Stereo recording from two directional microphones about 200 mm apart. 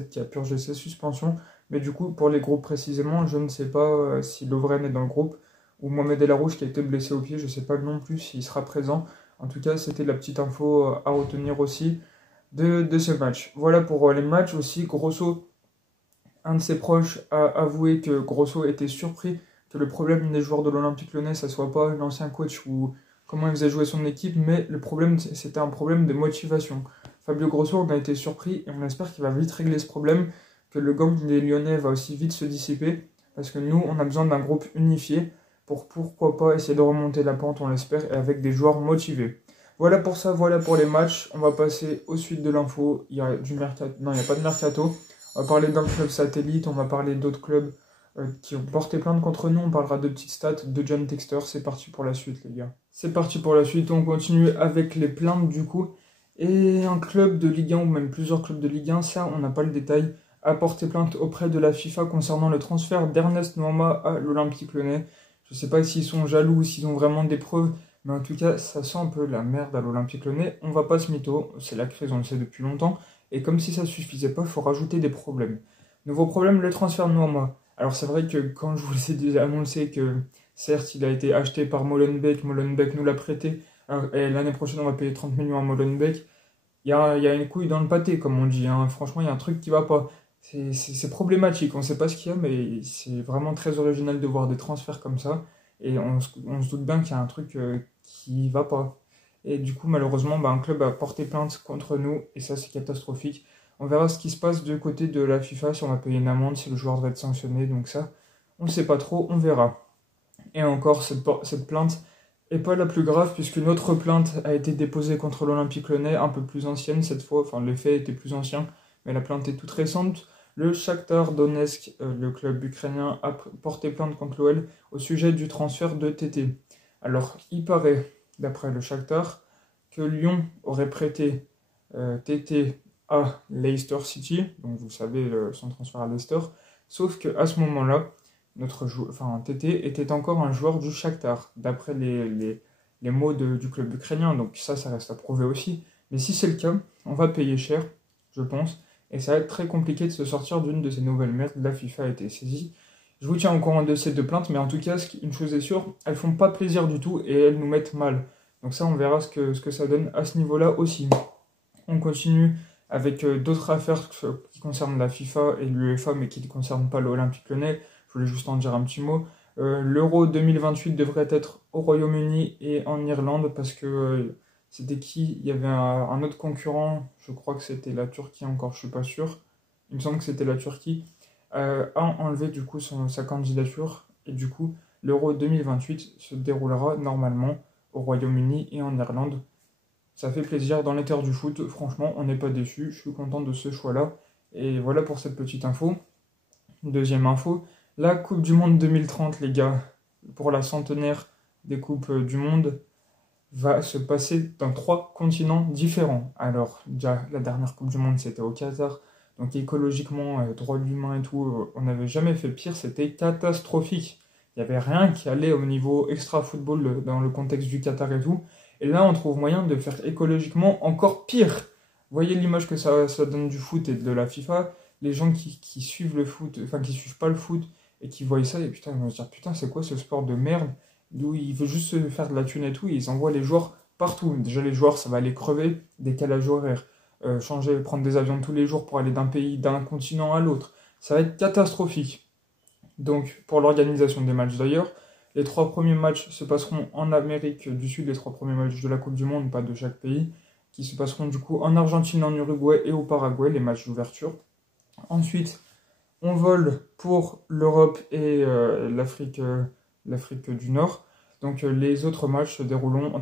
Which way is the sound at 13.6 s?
15° right (ahead or behind).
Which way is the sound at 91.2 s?
5° right (ahead or behind).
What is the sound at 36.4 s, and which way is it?
Speech, centre (ahead or behind).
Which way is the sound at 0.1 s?
5° right (ahead or behind).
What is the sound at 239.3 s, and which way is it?
Speech, 5° right (ahead or behind).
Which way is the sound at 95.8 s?
10° right (ahead or behind).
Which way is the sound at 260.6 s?
5° right (ahead or behind).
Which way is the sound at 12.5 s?
Centre (ahead or behind).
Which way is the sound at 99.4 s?
5° right (ahead or behind).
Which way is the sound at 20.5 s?
15° right (ahead or behind).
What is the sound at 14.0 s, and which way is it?
Speech, 5° right (ahead or behind).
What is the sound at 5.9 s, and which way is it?
Speech, 5° right (ahead or behind).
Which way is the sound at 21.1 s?
5° right (ahead or behind).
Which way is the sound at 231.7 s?
5° right (ahead or behind).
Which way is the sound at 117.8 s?
5° right (ahead or behind).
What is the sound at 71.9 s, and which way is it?
Speech, 5° right (ahead or behind).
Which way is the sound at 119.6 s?
Centre (ahead or behind).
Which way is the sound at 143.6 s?
5° right (ahead or behind).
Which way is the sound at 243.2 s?
10° right (ahead or behind).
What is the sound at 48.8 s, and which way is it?
Speech, 5° right (ahead or behind).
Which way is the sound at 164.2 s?
15° right (ahead or behind).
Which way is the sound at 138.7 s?
20° right (ahead or behind).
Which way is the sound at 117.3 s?
20° right (ahead or behind).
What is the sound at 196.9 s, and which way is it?
Speech, 5° right (ahead or behind).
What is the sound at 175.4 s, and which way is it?
Speech, 5° right (ahead or behind).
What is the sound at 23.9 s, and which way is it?
Speech, 5° right (ahead or behind).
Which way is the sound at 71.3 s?
20° right (ahead or behind).